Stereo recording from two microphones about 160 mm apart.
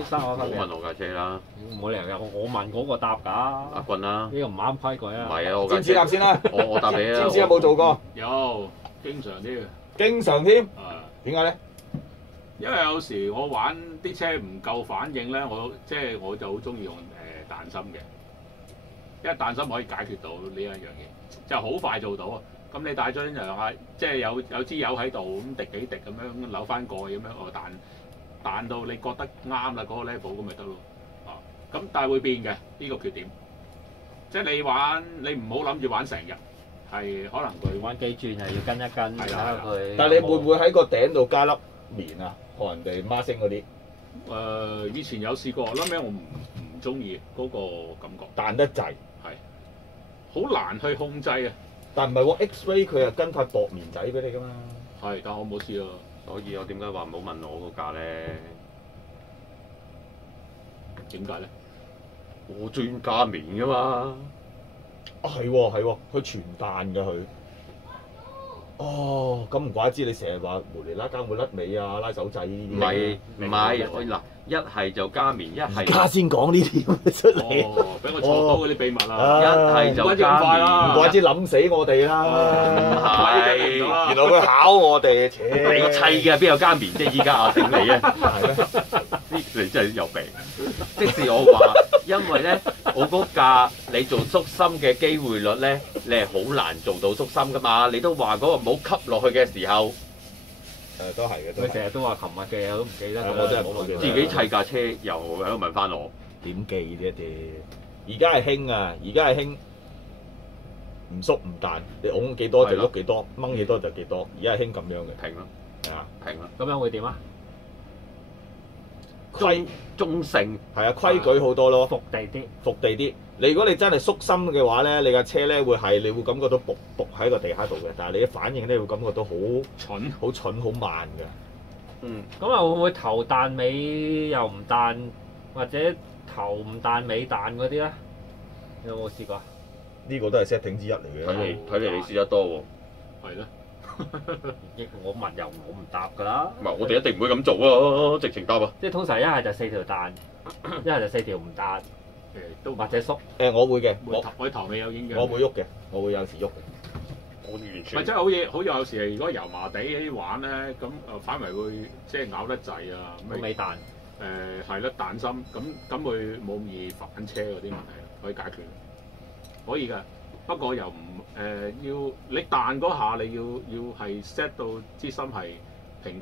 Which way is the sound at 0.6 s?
5° right (ahead or behind).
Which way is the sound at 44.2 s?
25° left (ahead or behind).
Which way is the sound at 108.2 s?
40° left (ahead or behind).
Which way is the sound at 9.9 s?
40° left (ahead or behind).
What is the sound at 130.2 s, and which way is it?
Speech, 35° left (ahead or behind).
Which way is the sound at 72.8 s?
5° right (ahead or behind).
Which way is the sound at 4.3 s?
30° right (ahead or behind).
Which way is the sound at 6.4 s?
25° right (ahead or behind).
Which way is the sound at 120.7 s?
40° left (ahead or behind).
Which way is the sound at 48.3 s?
45° left (ahead or behind).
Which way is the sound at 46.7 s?
25° left (ahead or behind).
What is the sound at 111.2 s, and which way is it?
Speech, 40° left (ahead or behind).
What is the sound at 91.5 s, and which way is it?
Speech, 35° left (ahead or behind).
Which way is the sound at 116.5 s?
25° right (ahead or behind).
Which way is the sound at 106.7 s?
40° left (ahead or behind).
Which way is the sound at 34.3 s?
25° left (ahead or behind).